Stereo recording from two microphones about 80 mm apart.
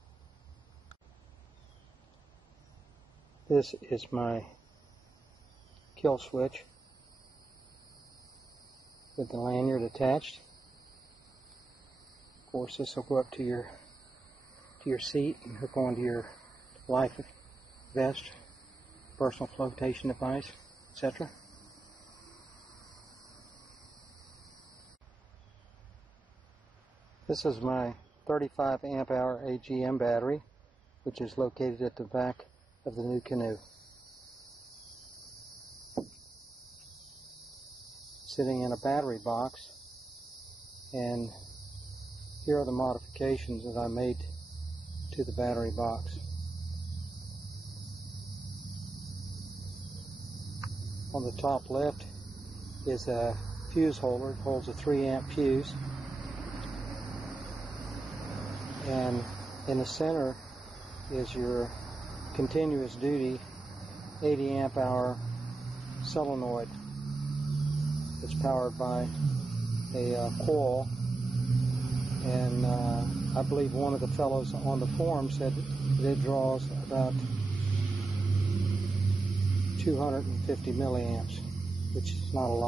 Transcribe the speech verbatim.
This is my kill switch with the lanyard attached. Of course, this will go up to your to your seat and hook onto your life vest, personal flotation device, et cetera. This is my thirty-five amp hour A G M battery, which is located at the back of the NuCanoe. Sitting in a battery box, and here are the modifications that I made to the battery box. On the top left is a fuse holder. It holds a three amp fuse, and in the center is your continuous duty eighty amp hour solenoid. It's powered by a uh, coil, and uh, I believe one of the fellows on the forum said that it draws about two hundred fifty milliamps, which is not a lot.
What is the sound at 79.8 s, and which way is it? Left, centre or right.
Speech, centre.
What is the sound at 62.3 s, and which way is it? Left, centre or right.
Speech, centre.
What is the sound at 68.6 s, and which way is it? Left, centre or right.
Speech, centre.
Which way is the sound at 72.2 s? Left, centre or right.
Centre.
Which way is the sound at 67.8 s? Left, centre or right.
Centre.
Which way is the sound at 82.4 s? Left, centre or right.
Centre.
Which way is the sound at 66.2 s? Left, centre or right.
Centre.